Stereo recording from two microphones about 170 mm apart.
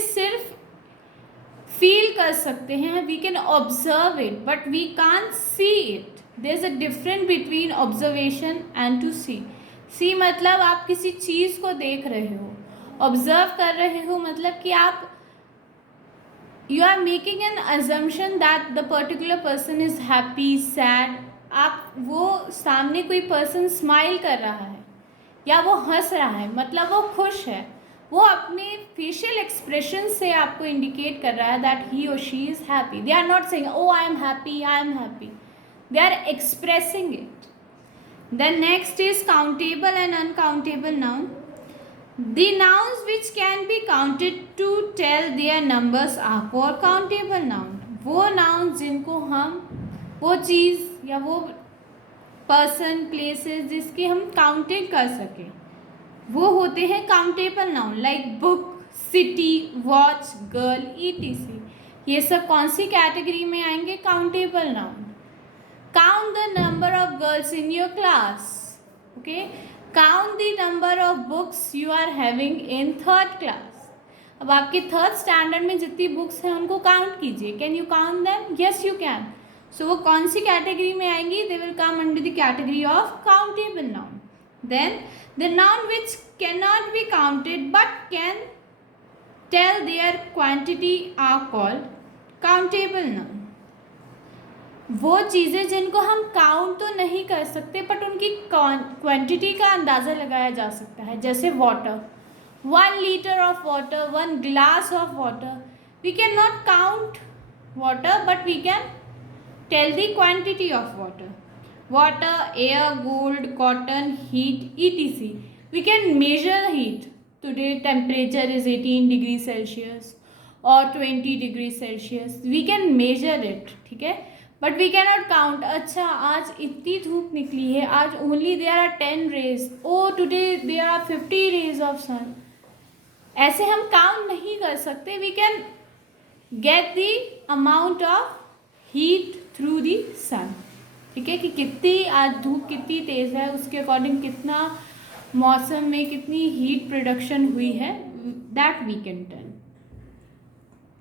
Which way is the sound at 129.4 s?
45° right (ahead or behind).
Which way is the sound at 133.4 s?
40° right (ahead or behind).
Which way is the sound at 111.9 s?
45° right (ahead or behind).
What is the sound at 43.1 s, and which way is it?
A woman's voice, 45° right (ahead or behind).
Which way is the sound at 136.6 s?
45° right (ahead or behind).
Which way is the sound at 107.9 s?
40° right (ahead or behind).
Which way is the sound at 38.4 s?
40° right (ahead or behind).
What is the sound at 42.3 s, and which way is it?
A woman's voice, 50° right (ahead or behind).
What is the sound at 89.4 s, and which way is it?
A woman's voice, 45° right (ahead or behind).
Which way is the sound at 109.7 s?
40° right (ahead or behind).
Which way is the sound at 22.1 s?
45° right (ahead or behind).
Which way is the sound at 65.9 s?
45° right (ahead or behind).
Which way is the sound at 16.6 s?
45° right (ahead or behind).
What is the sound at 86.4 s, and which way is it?
A woman's voice, 45° right (ahead or behind).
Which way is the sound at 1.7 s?
45° right (ahead or behind).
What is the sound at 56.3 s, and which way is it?
A woman's voice, 50° right (ahead or behind).